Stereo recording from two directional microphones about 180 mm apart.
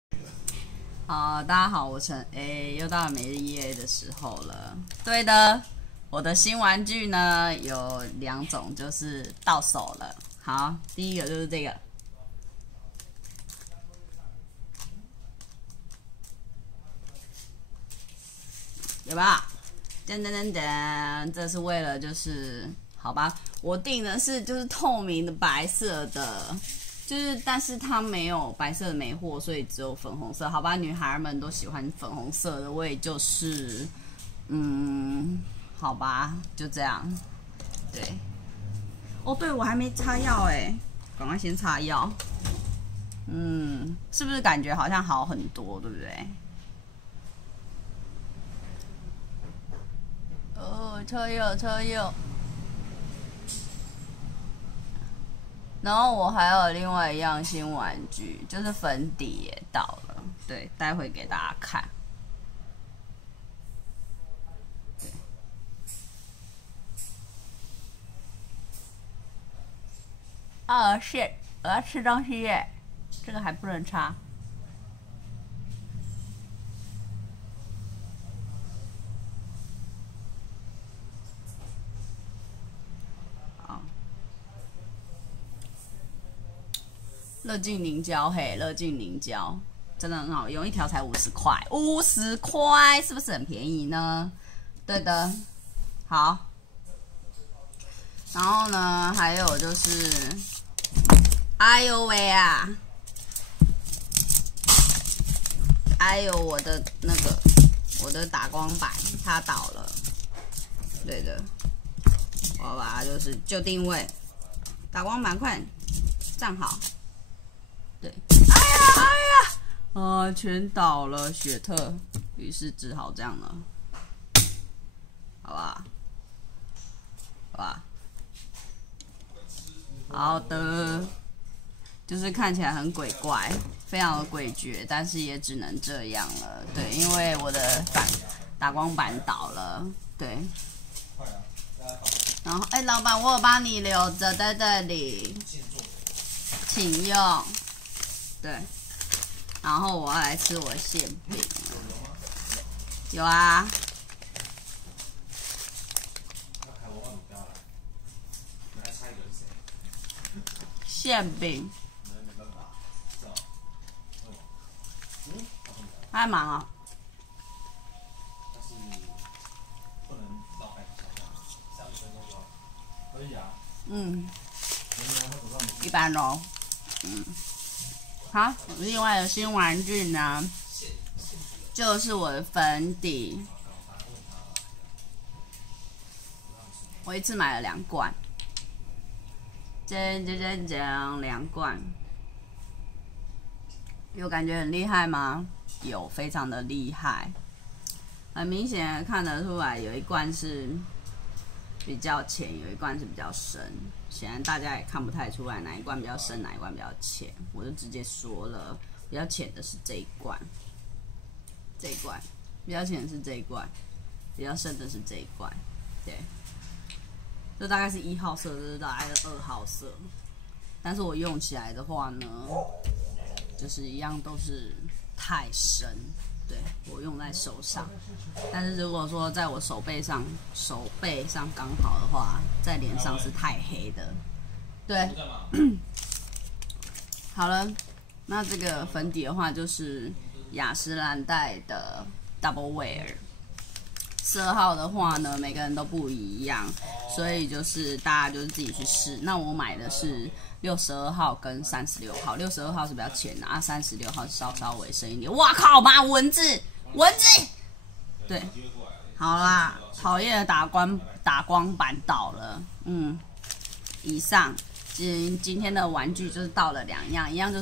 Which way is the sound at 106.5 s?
10° left (ahead or behind).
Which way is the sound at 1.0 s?
Centre (ahead or behind).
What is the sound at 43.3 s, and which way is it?
A woman's voice, 5° left (ahead or behind).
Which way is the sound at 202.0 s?
Centre (ahead or behind).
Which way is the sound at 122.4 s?
Centre (ahead or behind).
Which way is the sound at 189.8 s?
Centre (ahead or behind).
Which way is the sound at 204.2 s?
Centre (ahead or behind).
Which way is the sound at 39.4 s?
Centre (ahead or behind).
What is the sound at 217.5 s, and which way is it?
Speech, centre (ahead or behind).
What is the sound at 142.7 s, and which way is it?
Speech, 5° left (ahead or behind).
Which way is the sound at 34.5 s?
5° right (ahead or behind).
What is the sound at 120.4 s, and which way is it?
Speech, centre (ahead or behind).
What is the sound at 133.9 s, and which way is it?
Speech, centre (ahead or behind).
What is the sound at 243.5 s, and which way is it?
Typing, 5° left (ahead or behind).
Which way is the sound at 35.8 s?
5° right (ahead or behind).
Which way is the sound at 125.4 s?
Centre (ahead or behind).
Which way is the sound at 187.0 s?
Centre (ahead or behind).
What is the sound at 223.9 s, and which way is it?
A man's voice, centre (ahead or behind).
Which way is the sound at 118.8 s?
Centre (ahead or behind).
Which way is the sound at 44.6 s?
5° right (ahead or behind).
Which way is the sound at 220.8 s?
Centre (ahead or behind).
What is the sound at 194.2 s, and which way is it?
Speech, 5° left (ahead or behind).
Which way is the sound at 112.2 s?
10° left (ahead or behind).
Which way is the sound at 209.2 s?
5° left (ahead or behind).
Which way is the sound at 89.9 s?
Centre (ahead or behind).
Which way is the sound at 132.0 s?
Centre (ahead or behind).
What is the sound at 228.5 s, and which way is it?
Speech, 5° left (ahead or behind).